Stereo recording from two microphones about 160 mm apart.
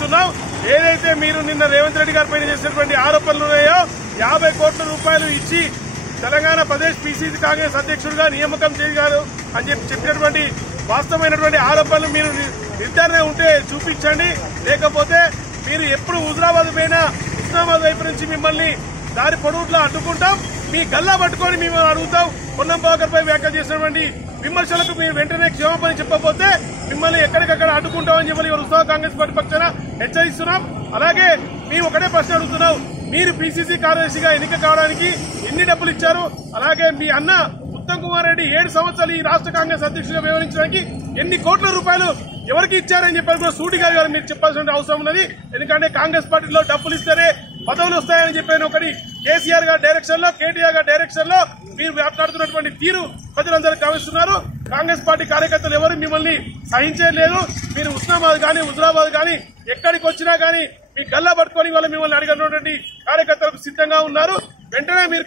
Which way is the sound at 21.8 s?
20° right (ahead or behind).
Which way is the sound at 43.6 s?
20° right (ahead or behind).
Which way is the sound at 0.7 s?
20° right (ahead or behind).